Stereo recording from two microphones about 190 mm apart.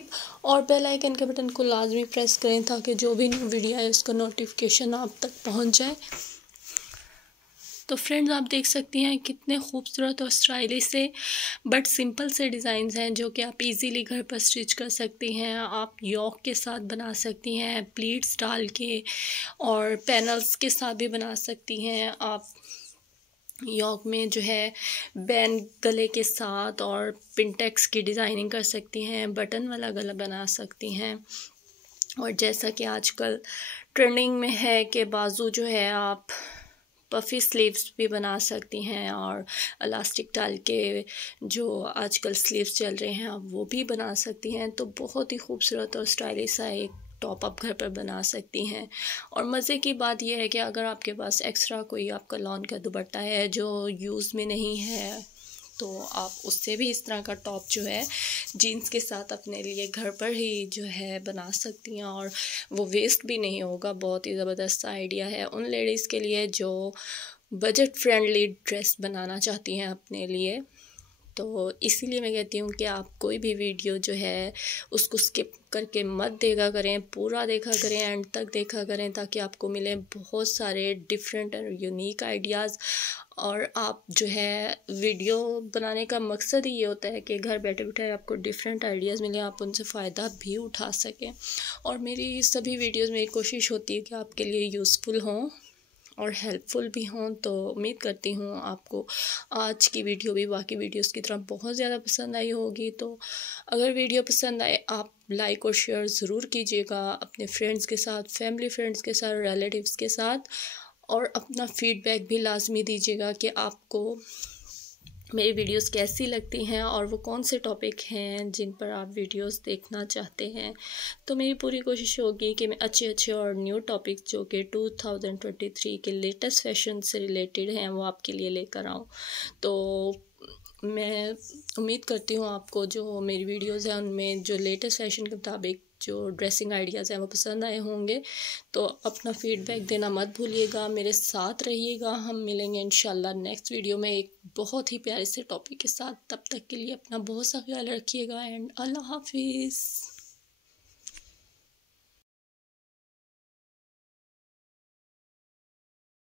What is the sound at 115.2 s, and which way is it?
A woman's voice, 20° left (ahead or behind).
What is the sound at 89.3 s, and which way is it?
Speech, 15° left (ahead or behind).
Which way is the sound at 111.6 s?
15° left (ahead or behind).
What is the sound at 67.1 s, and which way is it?
Speech, 5° left (ahead or behind).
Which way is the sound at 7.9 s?
Centre (ahead or behind).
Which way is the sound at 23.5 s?
10° left (ahead or behind).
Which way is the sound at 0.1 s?
10° left (ahead or behind).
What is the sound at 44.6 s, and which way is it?
A woman's voice, 10° left (ahead or behind).